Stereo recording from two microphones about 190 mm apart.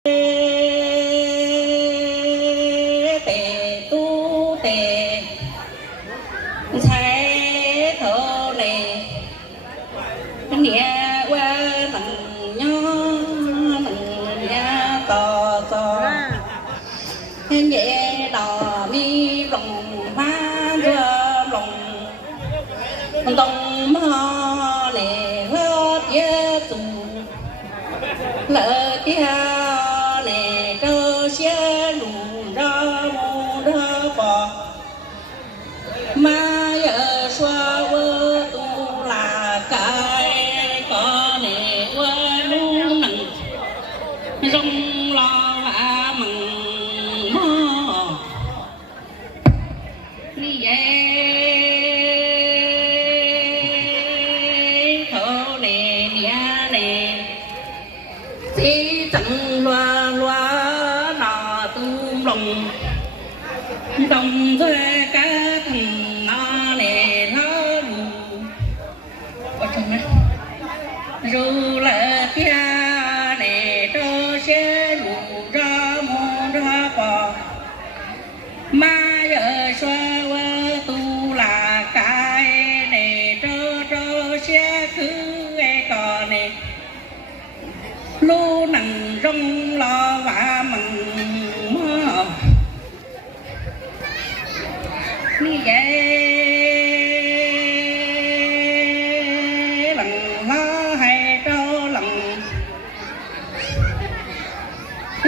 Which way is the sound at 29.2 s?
10° right (ahead or behind).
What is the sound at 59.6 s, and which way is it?
Music, 10° right (ahead or behind).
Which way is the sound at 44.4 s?
30° right (ahead or behind).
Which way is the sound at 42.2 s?
40° right (ahead or behind).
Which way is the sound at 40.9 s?
30° right (ahead or behind).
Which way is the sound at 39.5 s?
15° right (ahead or behind).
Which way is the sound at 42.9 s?
25° right (ahead or behind).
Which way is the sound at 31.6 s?
10° right (ahead or behind).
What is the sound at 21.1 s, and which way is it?
Mantra, 15° right (ahead or behind).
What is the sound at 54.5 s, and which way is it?
Music, 25° right (ahead or behind).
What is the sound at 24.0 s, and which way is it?
Music, 15° right (ahead or behind).